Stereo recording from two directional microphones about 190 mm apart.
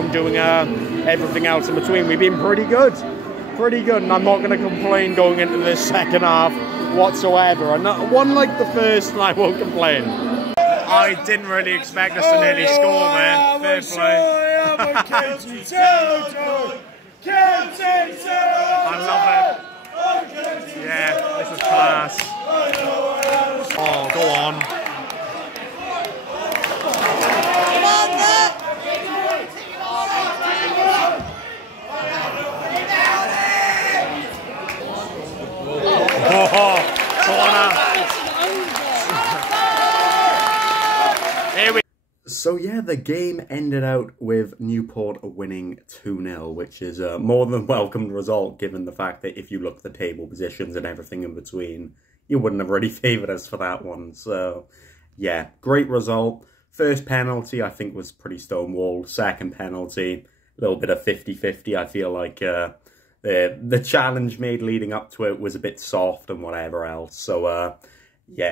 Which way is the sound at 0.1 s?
10° left (ahead or behind).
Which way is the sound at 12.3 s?
65° left (ahead or behind).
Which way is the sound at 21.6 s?
55° left (ahead or behind).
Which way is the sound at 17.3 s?
65° left (ahead or behind).